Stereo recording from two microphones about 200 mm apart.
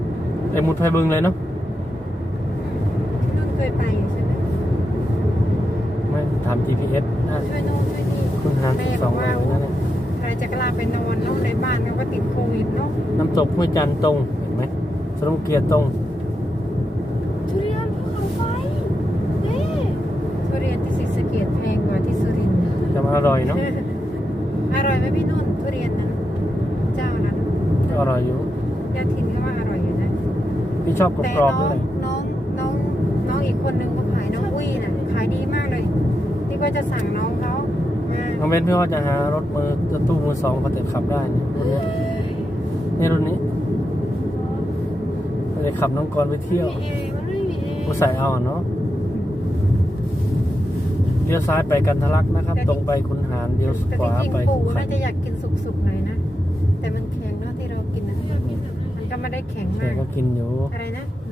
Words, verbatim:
ไอ้มุดไฟบึงเลยเนาะนุ่นเคยไปใช่ไหมไม่ทำ จี พี เอสช่วยโน่นช่วยนี่คุณหางสองวันนั่นแหละใครจะกล้าไปนอนนอนในบ้านเขาก็ติดโควิดเนาะน้ำตกห้วยจันทร์ตรงเห็นไหมสโลเกียตรงทุเรียนภูเขาไฟนี่ทุเรียนที่ศรีสะเกษแพงกว่าที่สุรินทร์จะมาอร่อยเนาะอร่อยไหมพี่นุ่นทุเรียนนั้นเจ้านั้นอร่อยอยู่ญาติทินก็ว่าอร่อยอยู่นะพี่ชอบกรอบๆด้วยน้องน้องน้องอีกคนนึงก็ขายน้องอุ้ยน่ะขายดีมากเลยที่ก็จะสั่งน้องเขาน้องเบนพี่ว่าจะหารถมือตู้มือสองพอเติมขับได้นี่รุ่นนี้เลยขับน้องกรไปเที่ยวผู้ใส่เอาเนาะเลี้ยวซ้ายไปกันทะลักนะครับตรงไปขุนหารเลี้ยวขวาไปปูน่าจะอยากกินสุกๆหน่อยนะแต่มันแข็งเนาะที่เรากินนะมันก็ไม่ได้แข็งมากก็กินอยู่อะไรนะ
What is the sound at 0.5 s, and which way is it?
Speech, 10° left (ahead or behind).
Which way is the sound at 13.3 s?
20° left (ahead or behind).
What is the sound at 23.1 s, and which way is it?
Speech, 15° left (ahead or behind).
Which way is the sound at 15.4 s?
15° left (ahead or behind).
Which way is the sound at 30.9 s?
10° left (ahead or behind).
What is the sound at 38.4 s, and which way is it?
Speech, 15° left (ahead or behind).